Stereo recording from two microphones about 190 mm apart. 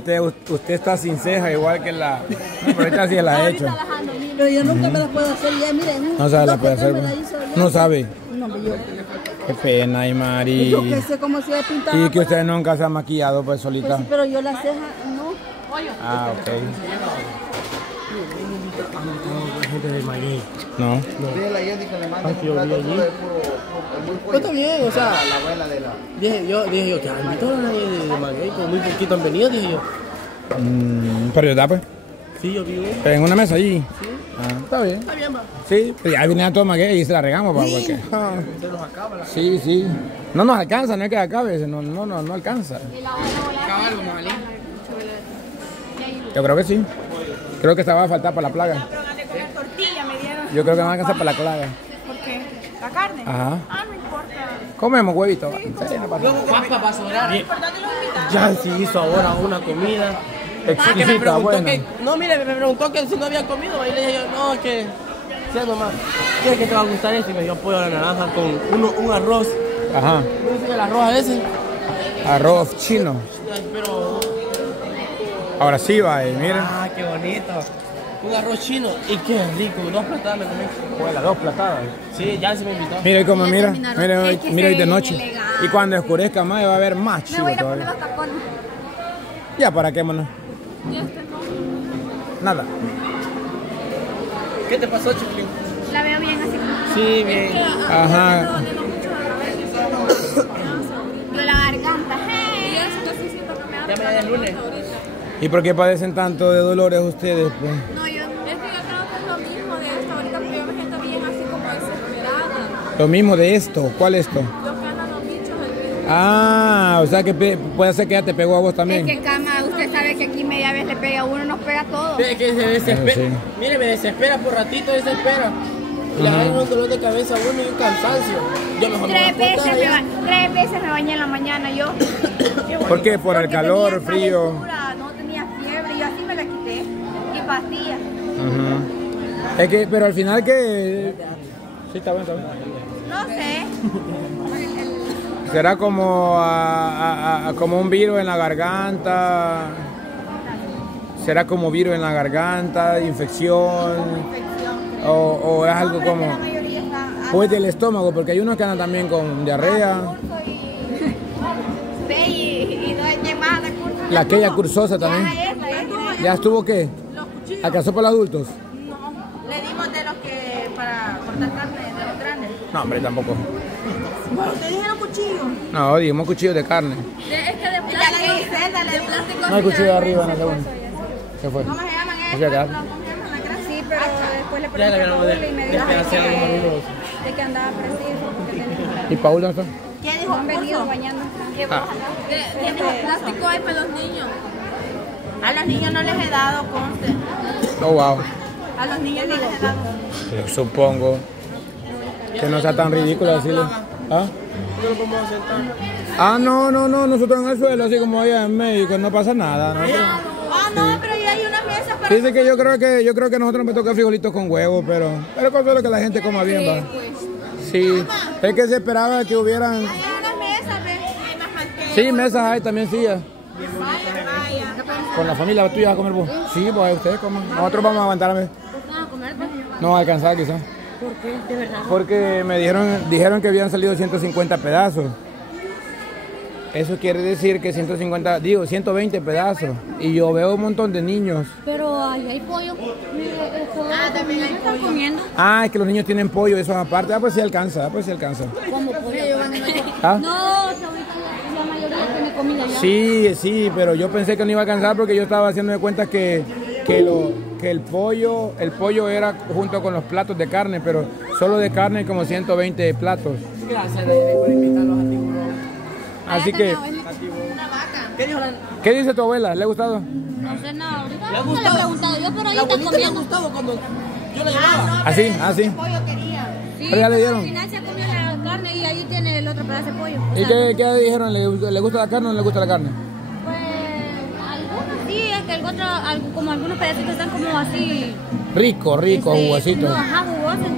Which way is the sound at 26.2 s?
15° left (ahead or behind).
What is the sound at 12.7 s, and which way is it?
A man's voice, 15° right (ahead or behind).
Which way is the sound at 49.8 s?
10° right (ahead or behind).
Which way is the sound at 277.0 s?
20° left (ahead or behind).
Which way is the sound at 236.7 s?
Centre (ahead or behind).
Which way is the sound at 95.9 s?
50° right (ahead or behind).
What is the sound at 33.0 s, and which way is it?
Speech, 40° left (ahead or behind).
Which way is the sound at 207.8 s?
50° left (ahead or behind).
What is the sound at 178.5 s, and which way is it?
Chatter, 10° left (ahead or behind).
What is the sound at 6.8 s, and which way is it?
Speech, 25° left (ahead or behind).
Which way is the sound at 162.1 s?
30° right (ahead or behind).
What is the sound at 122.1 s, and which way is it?
Speech, 75° left (ahead or behind).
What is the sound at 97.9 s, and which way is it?
Speech, 40° left (ahead or behind).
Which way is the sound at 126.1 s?
25° left (ahead or behind).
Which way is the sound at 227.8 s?
15° left (ahead or behind).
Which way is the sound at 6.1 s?
35° left (ahead or behind).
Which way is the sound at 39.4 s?
25° right (ahead or behind).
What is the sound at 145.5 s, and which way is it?
Speech, 5° left (ahead or behind).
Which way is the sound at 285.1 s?
Centre (ahead or behind).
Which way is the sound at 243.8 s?
65° left (ahead or behind).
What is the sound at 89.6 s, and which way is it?
A man's voice, 20° left (ahead or behind).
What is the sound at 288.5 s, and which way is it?
Speech, 30° right (ahead or behind).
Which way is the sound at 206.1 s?
5° left (ahead or behind).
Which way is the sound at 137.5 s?
10° left (ahead or behind).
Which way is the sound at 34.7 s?
20° left (ahead or behind).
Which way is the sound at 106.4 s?
45° left (ahead or behind).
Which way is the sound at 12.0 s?
25° left (ahead or behind).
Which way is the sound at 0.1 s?
15° left (ahead or behind).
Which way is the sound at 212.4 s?
65° left (ahead or behind).